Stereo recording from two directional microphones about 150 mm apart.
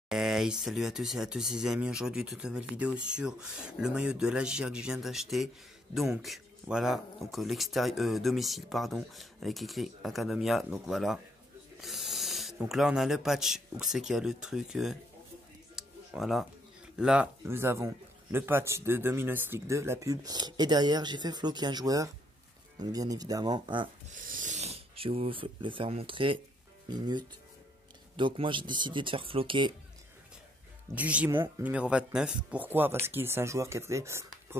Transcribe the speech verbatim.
Hey, salut à tous et à tous les amis, aujourd'hui toute nouvelle vidéo sur le maillot de l'Agir que je viens d'acheter. Donc voilà, donc euh, l'extérieur, euh, domicile pardon, avec écrit Academia, donc voilà. Donc là on a le patch, où c'est qu'il y a le truc, euh, voilà. Là nous avons le patch de Dominos League deux, la pub. Et derrière j'ai fait floquer un joueur, donc bien évidemment, hein. Je vais vous le faire montrer, minute. Donc moi j'ai décidé de faire floquer du Gimon numéro vingt-neuf. Pourquoi? Parce qu'il est un joueur qui est très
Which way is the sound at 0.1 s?
5° right (ahead or behind).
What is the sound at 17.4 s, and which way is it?
A man's voice, 15° right (ahead or behind).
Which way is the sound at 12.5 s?
Centre (ahead or behind).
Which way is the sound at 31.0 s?
10° right (ahead or behind).